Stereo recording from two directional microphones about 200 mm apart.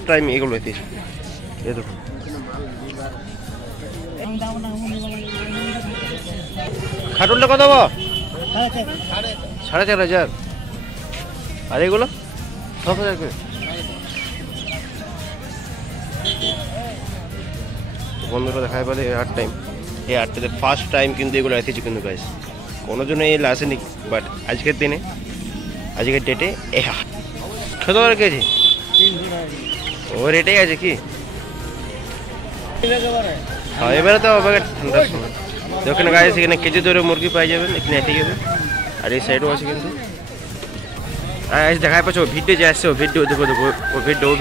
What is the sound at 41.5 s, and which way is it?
Speech, centre (ahead or behind).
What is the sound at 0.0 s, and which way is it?
Speech, 15° left (ahead or behind).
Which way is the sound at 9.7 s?
5° left (ahead or behind).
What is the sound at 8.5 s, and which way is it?
Speech, 35° left (ahead or behind).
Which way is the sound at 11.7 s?
Centre (ahead or behind).